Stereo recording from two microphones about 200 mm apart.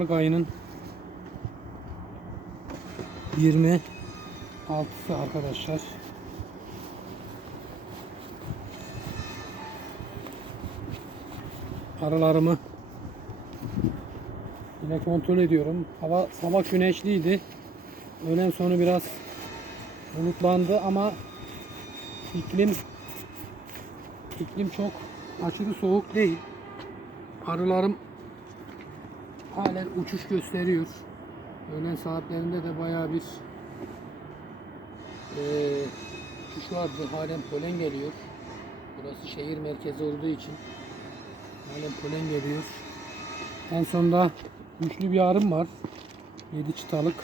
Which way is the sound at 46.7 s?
20° right (ahead or behind).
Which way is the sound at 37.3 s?
25° left (ahead or behind).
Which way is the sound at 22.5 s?
40° right (ahead or behind).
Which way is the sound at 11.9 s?
35° right (ahead or behind).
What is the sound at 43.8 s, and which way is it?
Speech, 20° right (ahead or behind).